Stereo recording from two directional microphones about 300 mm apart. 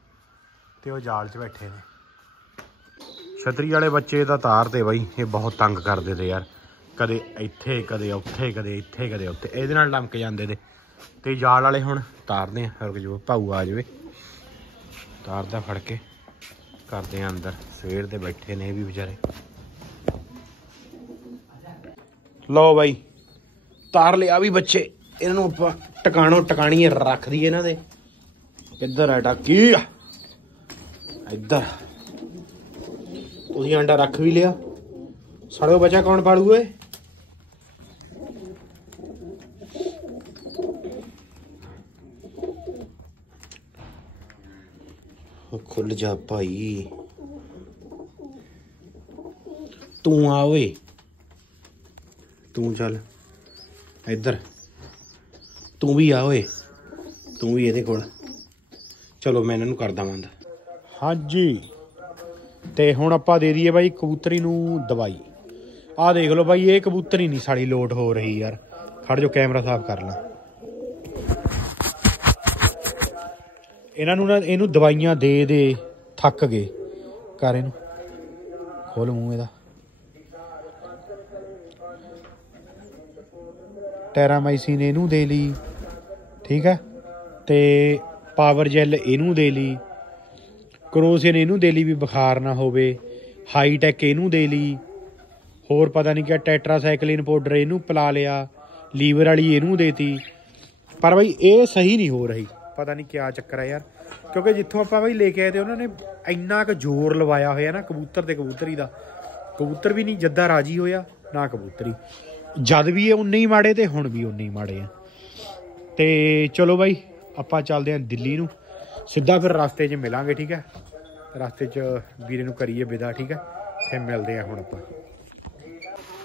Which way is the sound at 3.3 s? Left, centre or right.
Centre.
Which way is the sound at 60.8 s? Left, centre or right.
Centre.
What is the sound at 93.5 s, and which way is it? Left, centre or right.
A man's voice, centre.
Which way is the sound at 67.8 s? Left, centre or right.
Right.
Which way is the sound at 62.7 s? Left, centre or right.
Centre.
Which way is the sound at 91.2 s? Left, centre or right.
Centre.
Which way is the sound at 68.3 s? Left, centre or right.
Centre.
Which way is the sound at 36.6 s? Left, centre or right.
Centre.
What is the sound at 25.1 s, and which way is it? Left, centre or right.
Speech, centre.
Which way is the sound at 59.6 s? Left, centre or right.
Centre.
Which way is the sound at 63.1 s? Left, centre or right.
Centre.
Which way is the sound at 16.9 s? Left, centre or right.
Centre.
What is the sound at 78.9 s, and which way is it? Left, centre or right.
A man's voice, centre.